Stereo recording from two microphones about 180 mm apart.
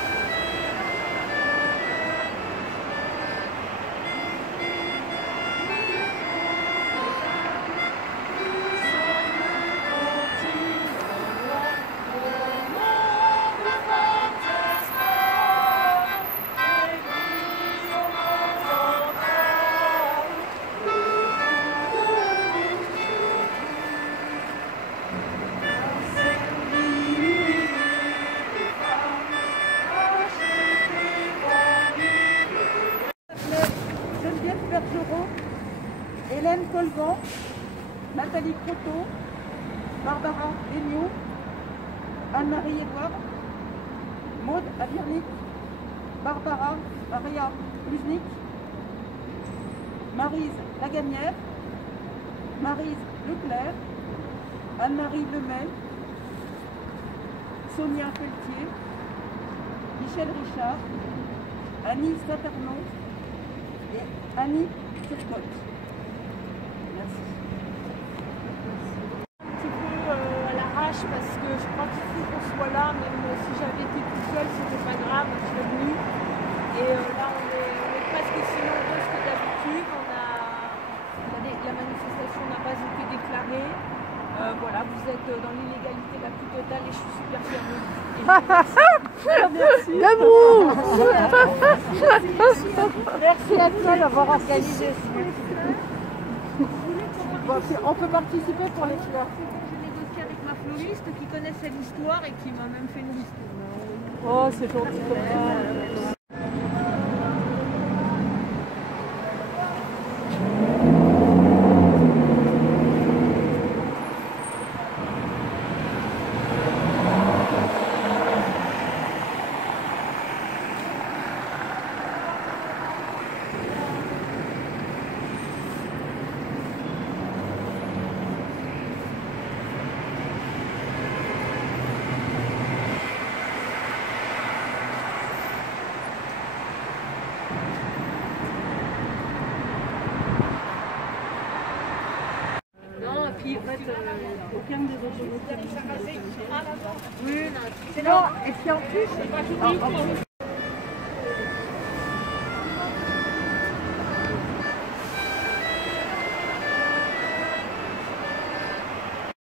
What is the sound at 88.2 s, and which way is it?
Speech, 5° right (ahead or behind).